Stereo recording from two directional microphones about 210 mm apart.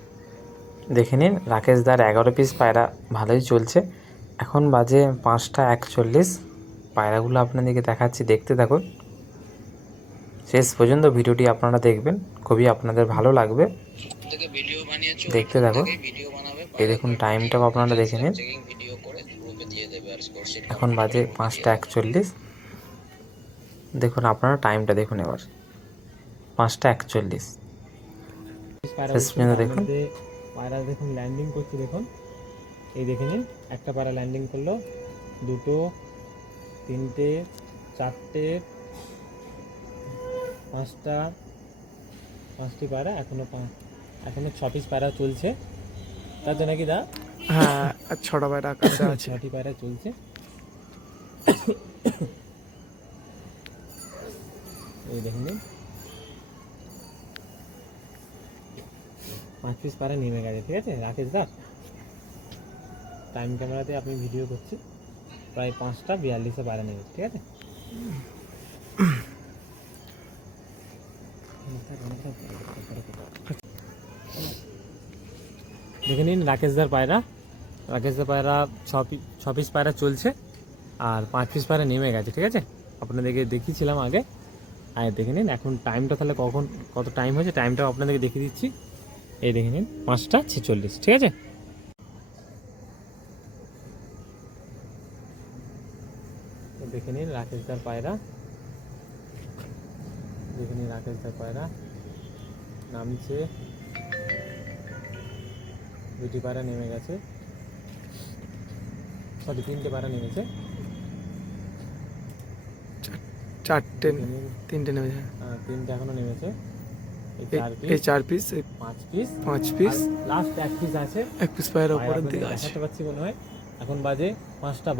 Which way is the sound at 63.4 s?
45° right (ahead or behind).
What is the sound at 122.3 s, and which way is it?
Speech, centre (ahead or behind).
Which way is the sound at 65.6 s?
45° right (ahead or behind).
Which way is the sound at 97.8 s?
5° right (ahead or behind).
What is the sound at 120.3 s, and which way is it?
Speech, 25° right (ahead or behind).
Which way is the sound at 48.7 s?
45° right (ahead or behind).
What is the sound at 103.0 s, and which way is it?
Speech, 20° right (ahead or behind).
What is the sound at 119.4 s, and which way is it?
Speech, 5° left (ahead or behind).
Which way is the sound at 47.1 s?
Centre (ahead or behind).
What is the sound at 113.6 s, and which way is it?
A man's voice, 5° left (ahead or behind).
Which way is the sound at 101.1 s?
15° right (ahead or behind).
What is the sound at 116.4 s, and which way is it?
Speech, 25° right (ahead or behind).